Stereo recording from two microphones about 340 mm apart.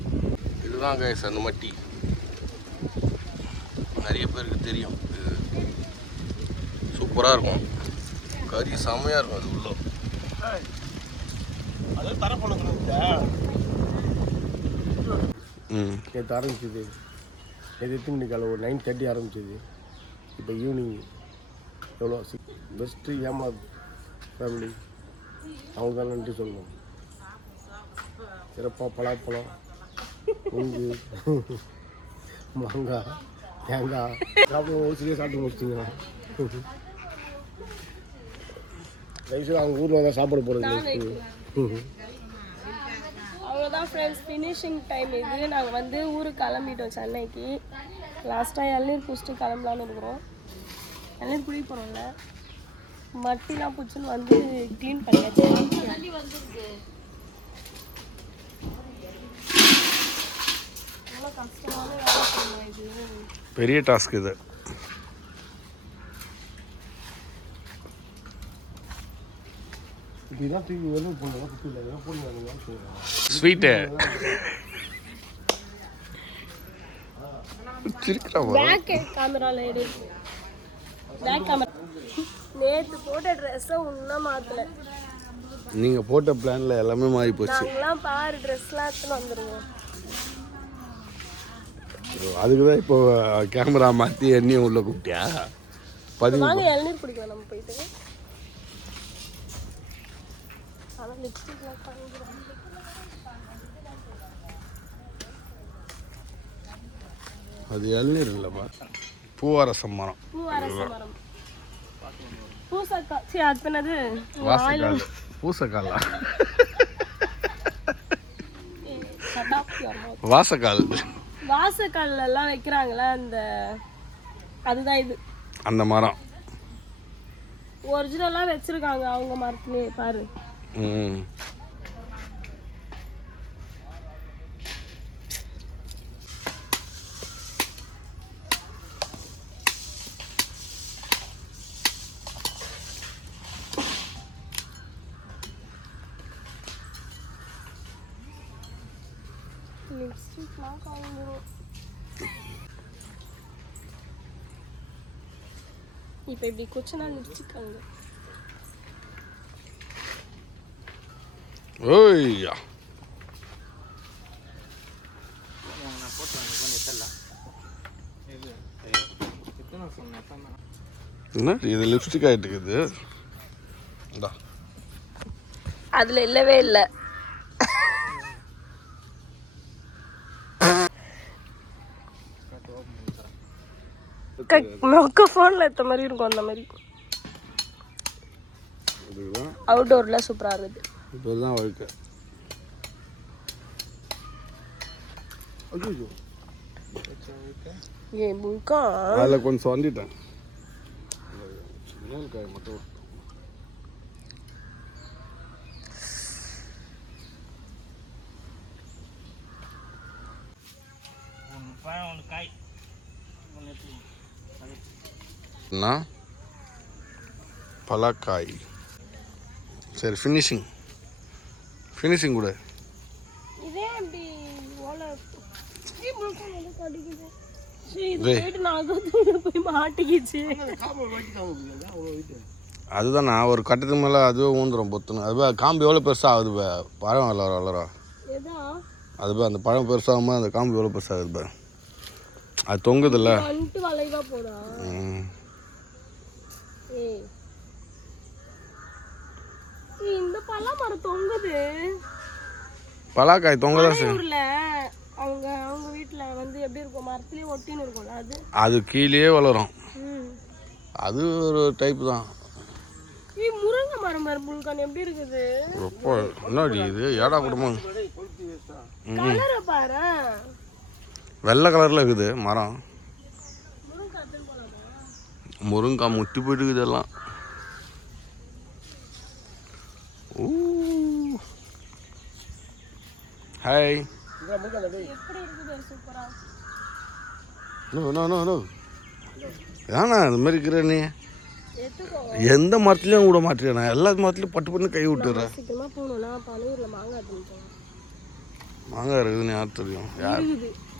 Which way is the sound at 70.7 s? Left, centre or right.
Right.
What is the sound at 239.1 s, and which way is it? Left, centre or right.
Speech, centre.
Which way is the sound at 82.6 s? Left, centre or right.
Centre.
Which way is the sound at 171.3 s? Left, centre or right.
Centre.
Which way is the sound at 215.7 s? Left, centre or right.
Centre.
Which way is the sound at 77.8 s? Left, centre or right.
Centre.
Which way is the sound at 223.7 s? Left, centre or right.
Centre.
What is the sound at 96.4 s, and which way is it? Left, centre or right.
Speech, centre.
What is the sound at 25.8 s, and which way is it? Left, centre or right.
A woman's voice, centre.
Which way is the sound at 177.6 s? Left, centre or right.
Centre.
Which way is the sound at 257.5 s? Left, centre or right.
Centre.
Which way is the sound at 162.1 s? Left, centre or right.
Centre.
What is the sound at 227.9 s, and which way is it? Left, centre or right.
Speech, centre.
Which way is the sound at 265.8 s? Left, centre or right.
Centre.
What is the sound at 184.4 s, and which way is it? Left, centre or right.
Speech, centre.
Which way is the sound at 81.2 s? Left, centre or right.
Centre.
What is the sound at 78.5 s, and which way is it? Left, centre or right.
Speech, right.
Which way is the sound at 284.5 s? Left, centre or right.
Right.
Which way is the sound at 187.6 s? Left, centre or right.
Right.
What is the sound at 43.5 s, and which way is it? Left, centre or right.
A woman's voice, centre.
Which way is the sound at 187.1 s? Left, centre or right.
Right.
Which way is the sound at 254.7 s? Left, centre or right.
Centre.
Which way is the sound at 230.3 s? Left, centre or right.
Right.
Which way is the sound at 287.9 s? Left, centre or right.
Centre.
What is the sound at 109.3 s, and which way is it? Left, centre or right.
A woman's voice, centre.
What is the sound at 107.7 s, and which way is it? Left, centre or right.
Speech, centre.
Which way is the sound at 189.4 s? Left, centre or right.
Centre.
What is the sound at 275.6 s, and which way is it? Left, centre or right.
Speech, centre.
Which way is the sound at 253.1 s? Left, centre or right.
Centre.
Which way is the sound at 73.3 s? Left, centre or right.
Centre.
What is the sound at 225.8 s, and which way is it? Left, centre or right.
Speech, centre.